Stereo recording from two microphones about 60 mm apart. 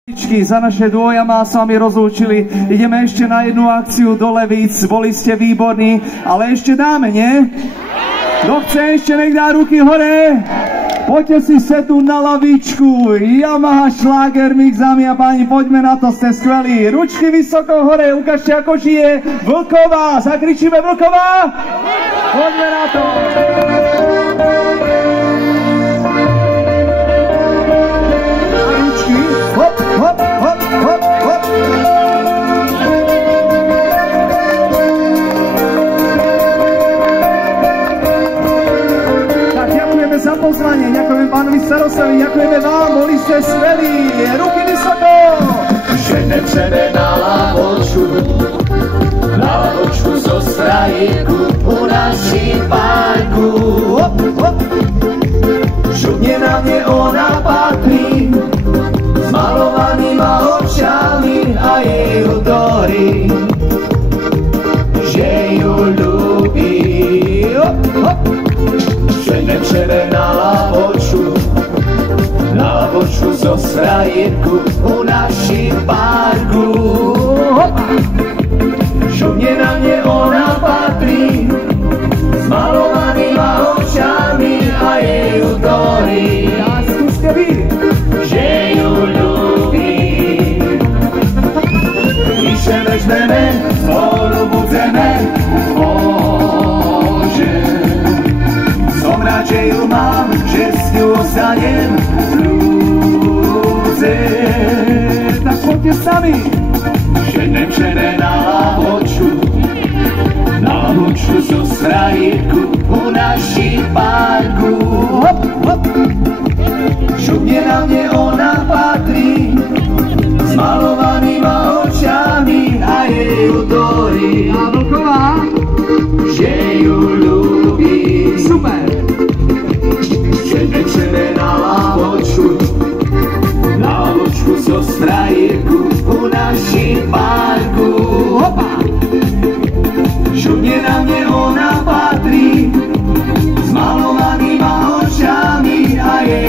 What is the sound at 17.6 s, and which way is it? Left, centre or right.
A man's voice, centre.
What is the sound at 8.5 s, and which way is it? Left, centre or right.
A man's voice, left.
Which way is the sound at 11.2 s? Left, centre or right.
Left.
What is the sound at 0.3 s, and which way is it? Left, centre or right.
A man's voice, left.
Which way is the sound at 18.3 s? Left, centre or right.
Left.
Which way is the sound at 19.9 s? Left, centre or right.
Centre.